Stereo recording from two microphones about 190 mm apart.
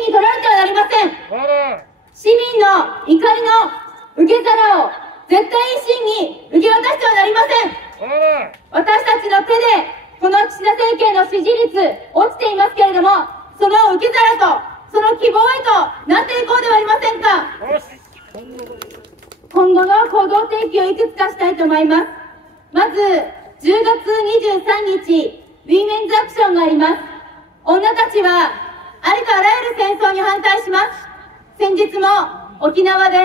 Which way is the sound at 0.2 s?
Centre (ahead or behind).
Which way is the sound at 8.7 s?
5° right (ahead or behind).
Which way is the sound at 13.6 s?
Centre (ahead or behind).